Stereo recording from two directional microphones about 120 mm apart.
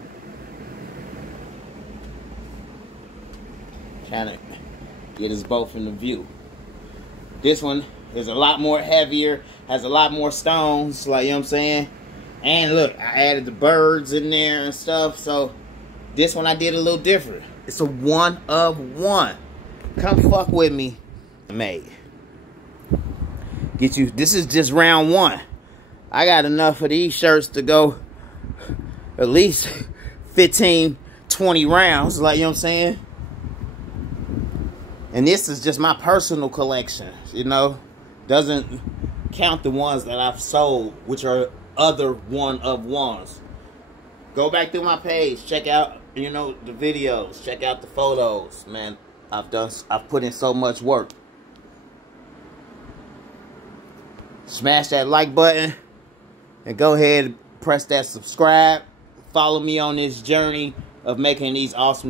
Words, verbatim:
Trying to get us both in the view. This one is a lot more heavier, has a lot more stones, like, you know what I'm saying? And look, I added the birds in there and stuff, so this one I did a little different. It's a one of one. Come fuck with me, mate. Get you, this is just round one. I got enough of these shirts to go at least fifteen, twenty rounds, like, you know what I'm saying? And this is just my personal collection, you know? Doesn't count the ones that I've sold, which are other one of ones. Go back through my page, check out, you know, the videos, check out the photos, man. I've done, I've put in so much work. Smash that like button and go ahead and press that subscribe. Follow me on this journey of making these awesome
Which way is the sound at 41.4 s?
60° right (ahead or behind).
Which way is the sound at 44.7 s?
90° right.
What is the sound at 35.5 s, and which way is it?
Speech, 35° right (ahead or behind).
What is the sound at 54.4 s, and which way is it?
A man's voice, 40° right (ahead or behind).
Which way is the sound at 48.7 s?
50° right (ahead or behind).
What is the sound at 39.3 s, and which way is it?
A man's voice, 65° right (ahead or behind).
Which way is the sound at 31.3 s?
Centre (ahead or behind).